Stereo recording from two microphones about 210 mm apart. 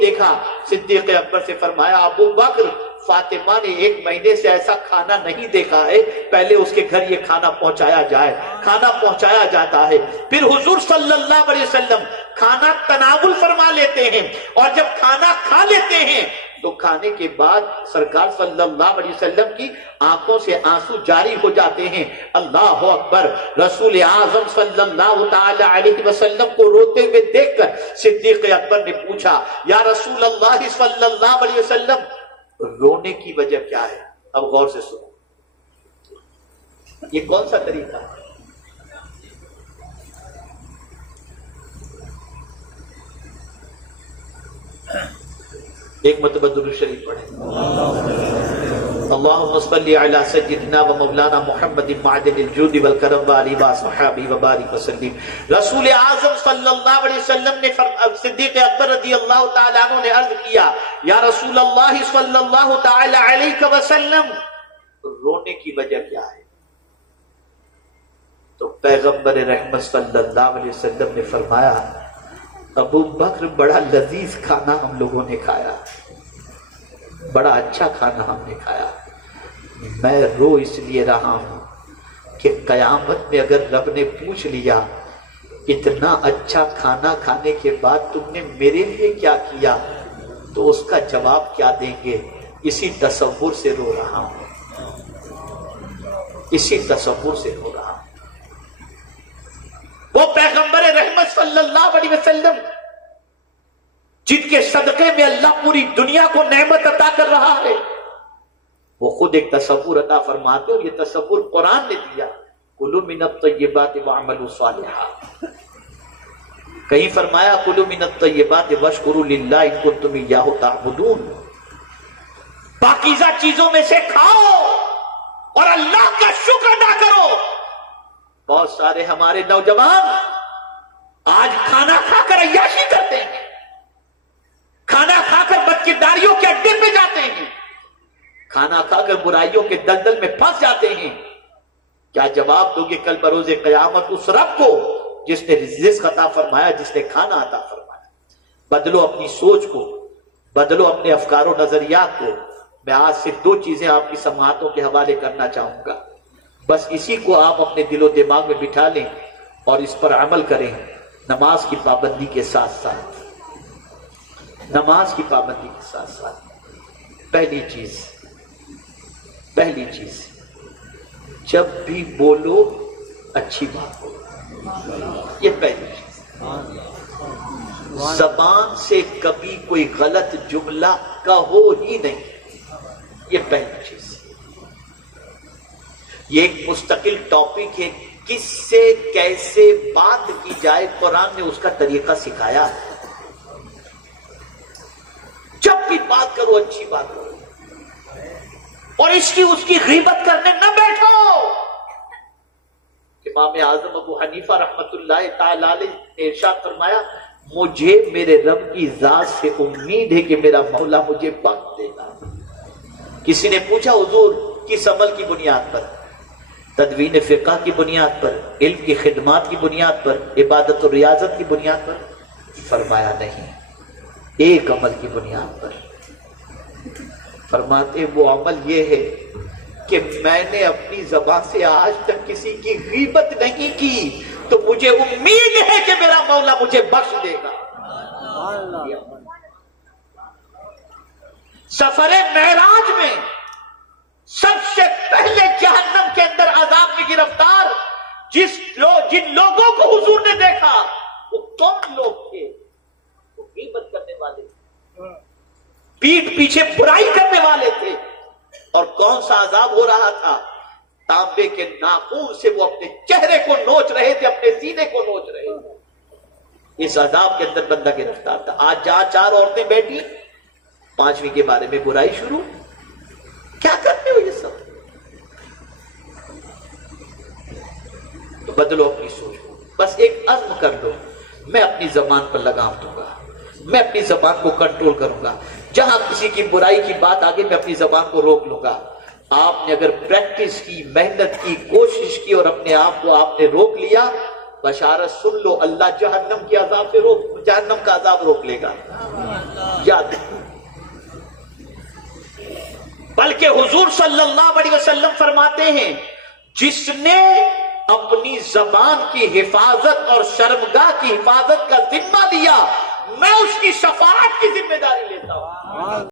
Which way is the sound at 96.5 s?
50° right (ahead or behind).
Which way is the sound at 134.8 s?
50° right (ahead or behind).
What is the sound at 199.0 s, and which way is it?
A man's voice, 50° right (ahead or behind).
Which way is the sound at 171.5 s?
50° right (ahead or behind).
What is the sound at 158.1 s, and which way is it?
A man's voice, 50° right (ahead or behind).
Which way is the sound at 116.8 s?
50° right (ahead or behind).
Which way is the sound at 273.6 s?
50° right (ahead or behind).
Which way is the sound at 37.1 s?
50° right (ahead or behind).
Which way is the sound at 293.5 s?
50° right (ahead or behind).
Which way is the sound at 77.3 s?
50° right (ahead or behind).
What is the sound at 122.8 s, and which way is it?
A man's voice, 50° right (ahead or behind).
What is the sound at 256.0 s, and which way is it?
A man's voice, 45° right (ahead or behind).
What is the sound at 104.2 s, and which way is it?
A man's voice, 50° right (ahead or behind).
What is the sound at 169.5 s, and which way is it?
A man's voice, 50° right (ahead or behind).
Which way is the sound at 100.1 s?
50° right (ahead or behind).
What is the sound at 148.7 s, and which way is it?
A man's voice, 50° right (ahead or behind).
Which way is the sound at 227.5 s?
50° right (ahead or behind).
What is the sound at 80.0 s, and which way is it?
Speech, 50° right (ahead or behind).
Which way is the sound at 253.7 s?
50° right (ahead or behind).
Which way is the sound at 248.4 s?
50° right (ahead or behind).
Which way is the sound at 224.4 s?
50° right (ahead or behind).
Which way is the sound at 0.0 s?
50° right (ahead or behind).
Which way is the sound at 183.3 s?
50° right (ahead or behind).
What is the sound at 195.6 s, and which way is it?
A man's voice, 50° right (ahead or behind).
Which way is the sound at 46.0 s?
50° right (ahead or behind).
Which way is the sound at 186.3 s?
50° right (ahead or behind).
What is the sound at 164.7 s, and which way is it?
A man's voice, 50° right (ahead or behind).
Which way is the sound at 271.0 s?
50° right (ahead or behind).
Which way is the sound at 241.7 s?
50° right (ahead or behind).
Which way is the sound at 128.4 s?
50° right (ahead or behind).